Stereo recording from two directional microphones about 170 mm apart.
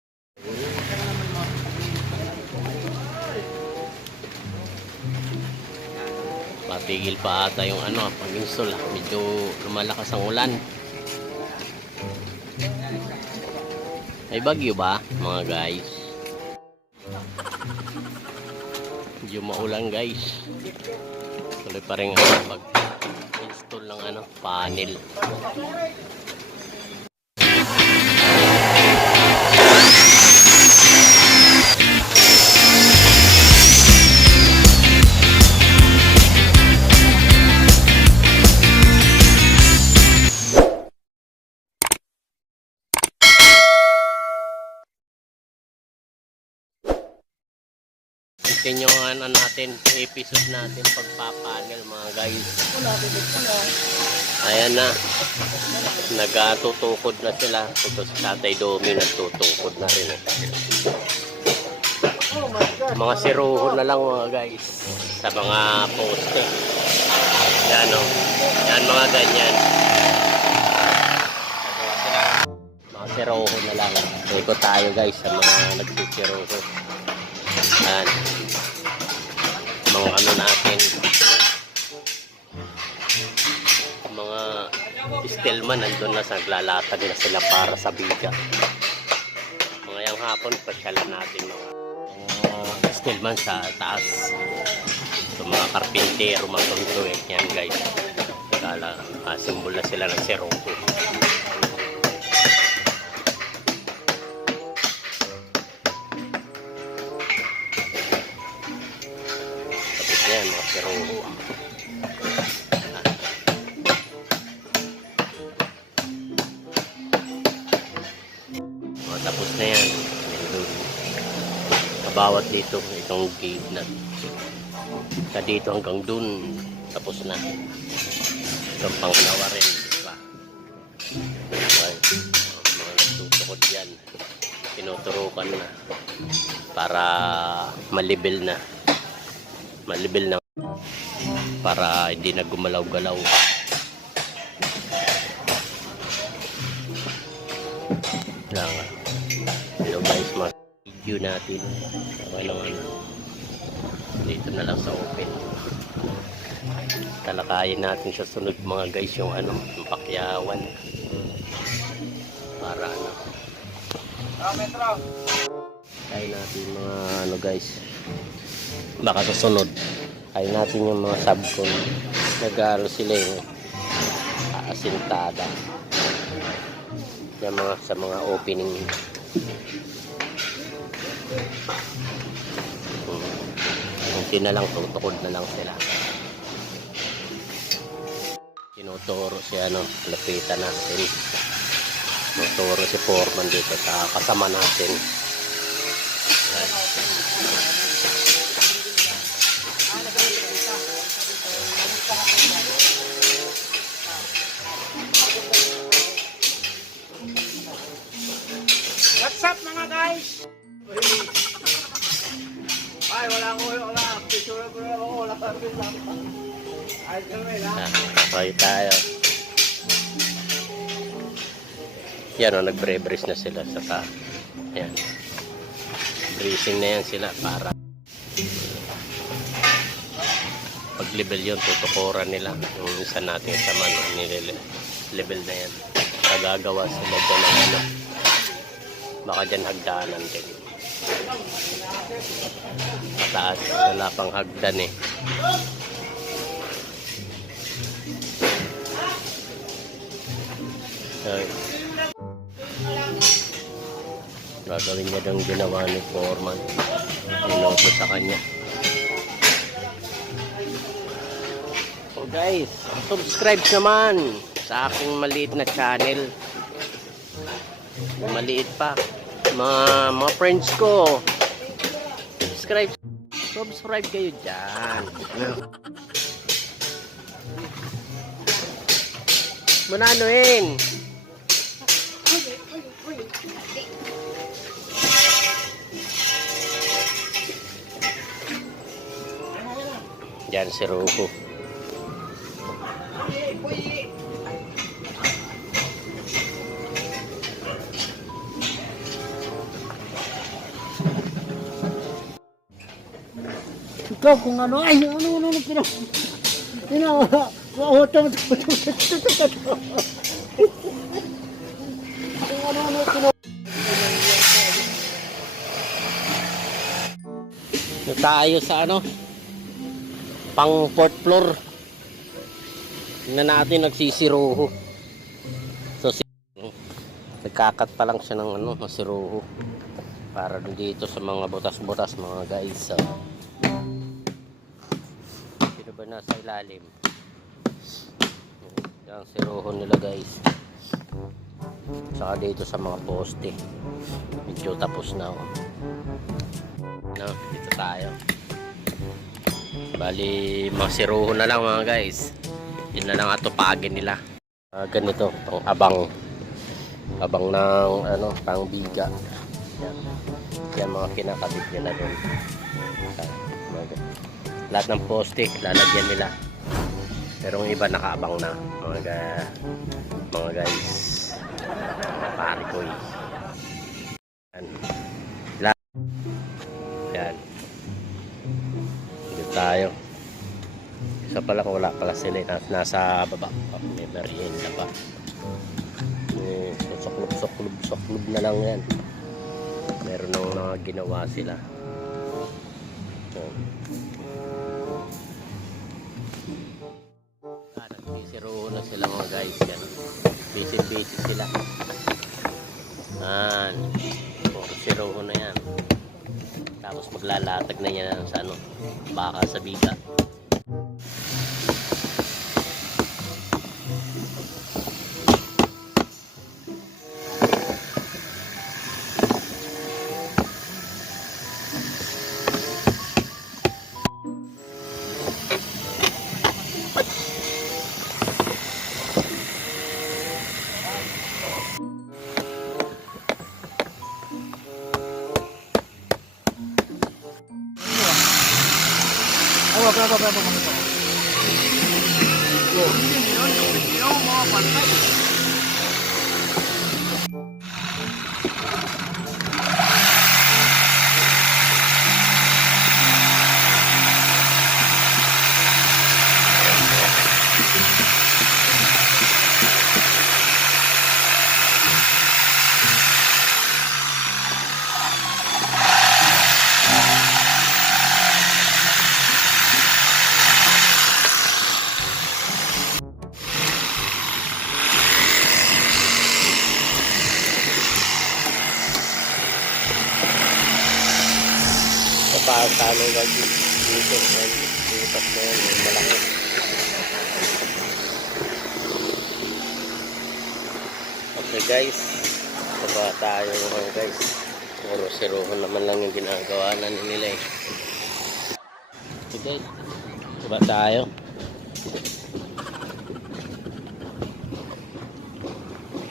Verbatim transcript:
Patigil pa ata yung ano, pag-install ah. Medyo lumalakas ang ulan. May bagyo ba mga guys? Medyo maulan guys. Tuloy pa rin ano, pag-install ng ano, panel. Continuean na natin yung episode natin pagpapanel mga guys. Ayan na, nagatutukod na sila. Ito si Tatay Domi nagtutukod na rin eh. Mga siruho na lang mga guys sa mga poste. Yan o, yan mga ganyan. Mga siruho na lang. Iko tayo guys sa mga nagsisiruho. Yan, mga ano natin, mga stillman nandun na, naglalatag na sila para sa biga. Mga yung hapon pasyalan natin mga uh, stillman sa taas. So mga karpintero, mga tuntuit yan guys. Kala uh, simbol na sila ng seroko. Yan mga siruho. Oh, tapos na yan. Kabawat dito itong gate na sa dito hanggang dun tapos na. Itong panglawa rin, diba? Okay. Mga nagtutukod yan, tinuturukan na para malibel na malibel na para hindi na gumalaw-galaw. Lang. Hello guys, mga video natin. Ano ano. Dito na lang sa open. Talakayin natin sa sunod mga guys yung ano, yung pakyawan. Para ano. Kaya natin mga ano guys. Baka susunod ay natin yung mga subcon nag-aaral sila yung aasintada yung mga sa mga opening. Hindi na lang tutukod na lang sila. Tinuturo si ano, lapitan natin. Tinuturo si foreman dito sa kasama natin. What's up mga guys? Ay, wala ko, wala. Picture ko na ako, wala ka rin lang. Ay, kami lang. Try tayo. Yan o, nagbre-brace na sila sa ta. Yan. Bracing na yan sila para pag-level yun, tutukuran nila. Yung isa natin sa mano, nile-level na yan. Nagagawa sila dyan ng ano. Baka dyan hagdanan din. Mataas, wala pang hagdan eh. Okay. Gagawin niya yung ginawa ni Foreman. Inoto sa kanya. So guys, subscribe naman sa aking maliit na channel. Maliit pa. Mga, mga friends ko. Subscribe. Subscribe kayo dyan. Mananuin. Yan si Roku. Ikaw kung ano, ay ano ano ano pero ina wautang kung ano ano pero tayo sa ano pang fourth floor. Tingnan natin nagsisiruho. So si nagkakat pa lang siya ng ano, masiruho para dito sa mga butas-butas mga guys. So, sino ba nasa ilalim? Yan siruho nila guys. Saka dito sa mga poste. Medyo tapos na oh. No, dito tayo. Bali, masiruho na lang mga guys. Yun na lang atupagin nila. Uh, ganito, pang abang. Abang ng ano, pang biga. Yan. Yan mga kinakabit nila doon. Lahat ng poste, lalagyan nila. Pero yung iba nakaabang na. Mga, mga guys. Pari ko eh. Yan. Yan. Tayo. Isa pala kung wala pala sila nasa baba. May merienda pa. Eh, soklob, soklob, soklob na lang yan. Meron nang mga ginawa sila. Ah, nagsisiruho na sila mga guys. Yan. Busy busy sila. Yan. Siruho na yan. Tapos maglalatag na niya sa ano, baka sa biga. Berapa berapa menit? Talo lagi dito yan, dito na yan, malaki. Okay guys, baba tayo mga guys. Puro siruho naman lang yung ginagawa na nila eh. Okay guys, baba tayo.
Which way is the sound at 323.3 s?
50° right (ahead or behind).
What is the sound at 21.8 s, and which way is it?
Speech, centre (ahead or behind).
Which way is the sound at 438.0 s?
Centre (ahead or behind).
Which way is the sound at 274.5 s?
10° left (ahead or behind).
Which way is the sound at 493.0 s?
10° left (ahead or behind).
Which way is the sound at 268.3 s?
5° left (ahead or behind).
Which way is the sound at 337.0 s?
25° left (ahead or behind).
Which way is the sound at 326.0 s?
35° right (ahead or behind).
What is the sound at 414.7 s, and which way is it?
Vehicle, 25° left (ahead or behind).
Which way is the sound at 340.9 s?
15° left (ahead or behind).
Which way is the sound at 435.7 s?
20° left (ahead or behind).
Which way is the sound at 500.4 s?
30° left (ahead or behind).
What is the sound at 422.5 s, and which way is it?
Printer, 5° left (ahead or behind).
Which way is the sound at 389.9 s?
15° right (ahead or behind).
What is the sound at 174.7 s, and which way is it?
Speech, centre (ahead or behind).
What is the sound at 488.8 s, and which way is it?
Vehicle, 25° left (ahead or behind).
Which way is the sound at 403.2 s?
15° right (ahead or behind).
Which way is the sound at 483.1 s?
50° right (ahead or behind).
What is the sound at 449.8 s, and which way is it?
Chainsaw, 10° left (ahead or behind).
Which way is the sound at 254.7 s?
Centre (ahead or behind).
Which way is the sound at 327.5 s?
25° right (ahead or behind).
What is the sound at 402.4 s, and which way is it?
Vehicle, 10° left (ahead or behind).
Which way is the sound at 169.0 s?
15° right (ahead or behind).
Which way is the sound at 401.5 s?
Centre (ahead or behind).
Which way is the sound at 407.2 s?
10° right (ahead or behind).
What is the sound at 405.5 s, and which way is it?
Speech, 65° left (ahead or behind).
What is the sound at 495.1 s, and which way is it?
Speech, 25° left (ahead or behind).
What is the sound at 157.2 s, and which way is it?
Speech, 15° right (ahead or behind).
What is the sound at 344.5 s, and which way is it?
Speech, centre (ahead or behind).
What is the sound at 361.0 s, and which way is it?
Speech, 15° left (ahead or behind).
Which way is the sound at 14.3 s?
5° right (ahead or behind).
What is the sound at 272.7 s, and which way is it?
Speech, centre (ahead or behind).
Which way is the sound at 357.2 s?
20° left (ahead or behind).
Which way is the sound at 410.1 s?
35° left (ahead or behind).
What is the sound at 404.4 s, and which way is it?
Music, 65° left (ahead or behind).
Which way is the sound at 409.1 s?
5° right (ahead or behind).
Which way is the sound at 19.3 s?
Centre (ahead or behind).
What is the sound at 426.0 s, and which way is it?
Printer, 25° left (ahead or behind).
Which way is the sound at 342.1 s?
15° right (ahead or behind).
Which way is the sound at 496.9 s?
80° right.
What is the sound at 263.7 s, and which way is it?
Speech, 10° right (ahead or behind).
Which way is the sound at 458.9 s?
5° left (ahead or behind).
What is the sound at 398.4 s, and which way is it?
Music, 25° right (ahead or behind).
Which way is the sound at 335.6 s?
30° left (ahead or behind).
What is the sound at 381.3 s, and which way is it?
Speech, 10° left (ahead or behind).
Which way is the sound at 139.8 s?
10° right (ahead or behind).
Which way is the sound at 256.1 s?
5° right (ahead or behind).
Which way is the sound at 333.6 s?
55° left (ahead or behind).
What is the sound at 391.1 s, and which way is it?
Speech, 10° left (ahead or behind).